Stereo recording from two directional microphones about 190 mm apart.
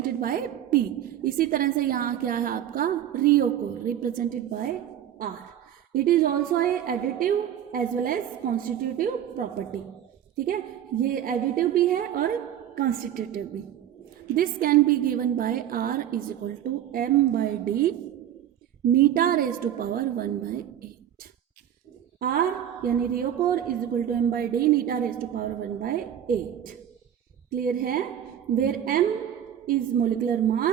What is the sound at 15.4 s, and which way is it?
A woman's voice, 50° right (ahead or behind).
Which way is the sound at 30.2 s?
50° right (ahead or behind).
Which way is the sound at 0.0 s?
50° right (ahead or behind).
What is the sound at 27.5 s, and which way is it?
A woman's voice, 50° right (ahead or behind).